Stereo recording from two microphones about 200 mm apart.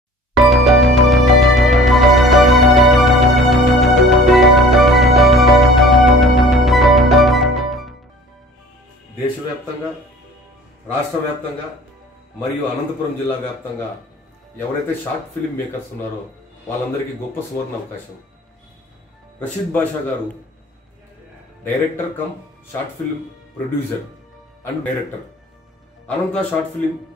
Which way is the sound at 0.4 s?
Centre (ahead or behind).